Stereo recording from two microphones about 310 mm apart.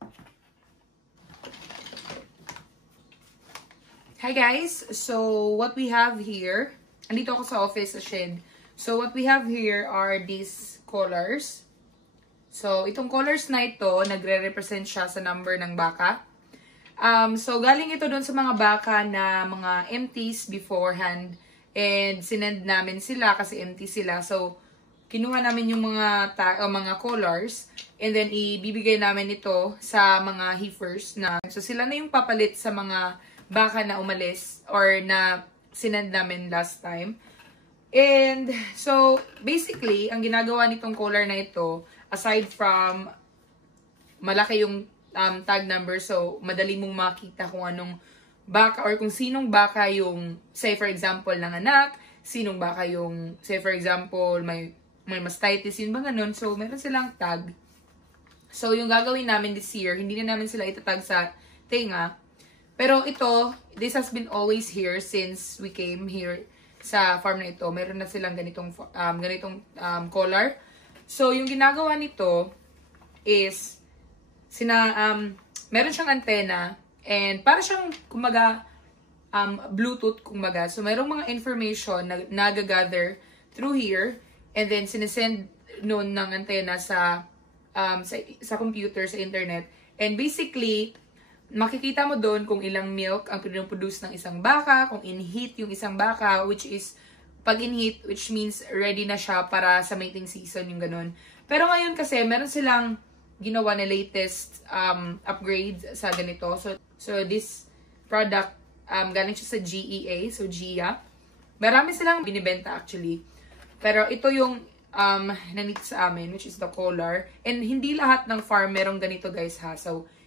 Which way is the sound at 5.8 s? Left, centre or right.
Centre.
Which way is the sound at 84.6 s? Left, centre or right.
Centre.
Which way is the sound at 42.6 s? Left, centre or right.
Centre.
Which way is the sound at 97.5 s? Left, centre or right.
Centre.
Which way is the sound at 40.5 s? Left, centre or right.
Centre.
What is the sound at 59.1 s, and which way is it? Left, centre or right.
Speech, centre.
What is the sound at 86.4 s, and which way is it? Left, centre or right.
Speech, centre.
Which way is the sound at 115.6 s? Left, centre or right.
Centre.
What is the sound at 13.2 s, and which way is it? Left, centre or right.
Speech, centre.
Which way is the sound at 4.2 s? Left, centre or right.
Centre.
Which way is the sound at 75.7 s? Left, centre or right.
Centre.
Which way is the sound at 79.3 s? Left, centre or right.
Centre.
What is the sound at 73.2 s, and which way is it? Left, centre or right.
Speech, left.